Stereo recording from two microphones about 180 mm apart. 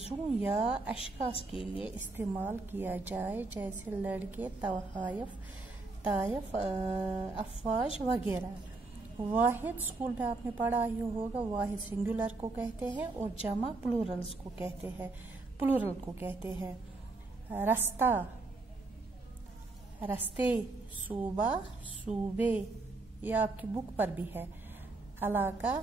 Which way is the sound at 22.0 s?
10° right (ahead or behind).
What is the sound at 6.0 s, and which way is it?
A woman's voice, 10° right (ahead or behind).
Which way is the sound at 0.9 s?
30° left (ahead or behind).